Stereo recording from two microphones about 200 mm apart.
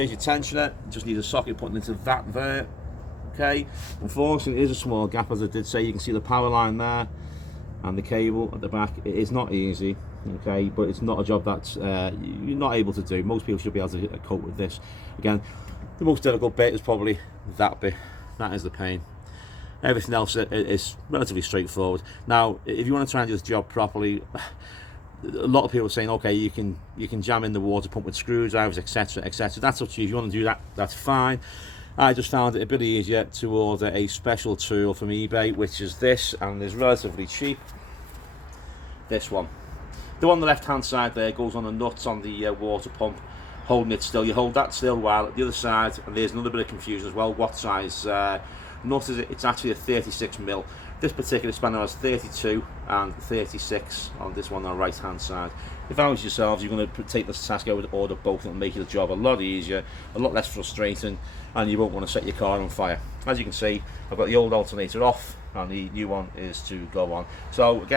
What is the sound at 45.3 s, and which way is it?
Speech, 10° left (ahead or behind).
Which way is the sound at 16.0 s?
20° left (ahead or behind).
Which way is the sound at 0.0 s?
20° left (ahead or behind).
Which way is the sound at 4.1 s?
15° left (ahead or behind).